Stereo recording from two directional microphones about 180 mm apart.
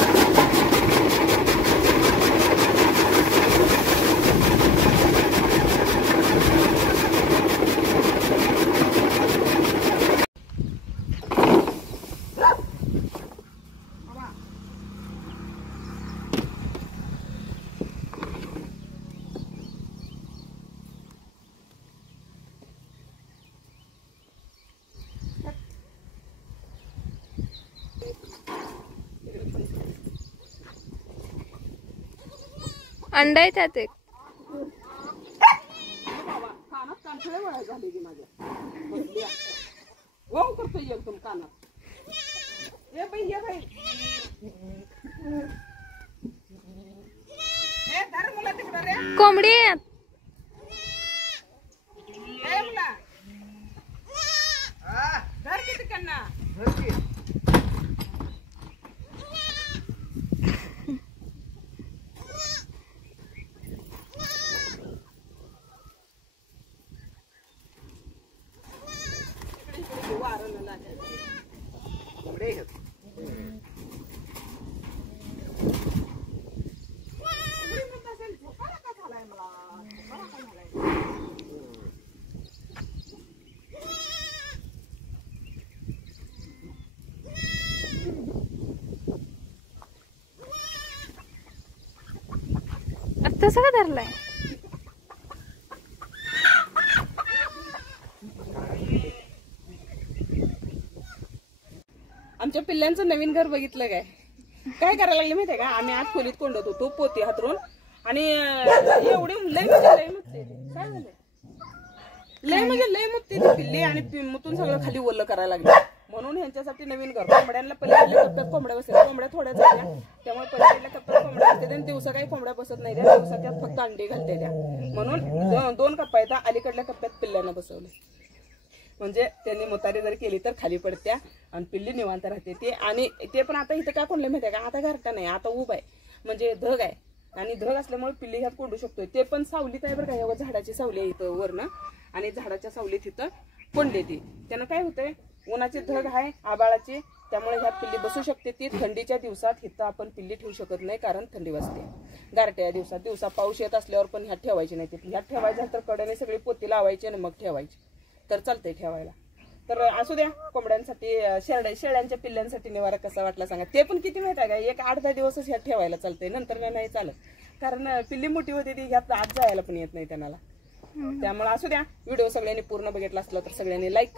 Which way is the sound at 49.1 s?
Centre (ahead or behind).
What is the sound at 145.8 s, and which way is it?
Speech, 30° right (ahead or behind).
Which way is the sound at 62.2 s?
65° right (ahead or behind).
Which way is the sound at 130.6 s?
35° right (ahead or behind).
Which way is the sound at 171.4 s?
25° right (ahead or behind).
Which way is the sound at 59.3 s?
65° right (ahead or behind).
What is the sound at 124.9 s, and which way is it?
Speech, 15° right (ahead or behind).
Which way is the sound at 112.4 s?
15° right (ahead or behind).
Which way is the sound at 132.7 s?
30° right (ahead or behind).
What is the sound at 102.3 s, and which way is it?
Speech, 20° right (ahead or behind).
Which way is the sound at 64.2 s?
65° right (ahead or behind).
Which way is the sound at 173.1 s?
30° right (ahead or behind).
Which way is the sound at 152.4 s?
25° right (ahead or behind).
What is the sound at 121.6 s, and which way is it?
Speech, 25° right (ahead or behind).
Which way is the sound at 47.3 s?
70° right (ahead or behind).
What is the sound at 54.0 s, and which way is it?
Goat, 65° right (ahead or behind).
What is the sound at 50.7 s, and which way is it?
Goat, 70° right (ahead or behind).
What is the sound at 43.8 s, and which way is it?
Goat, 75° right (ahead or behind).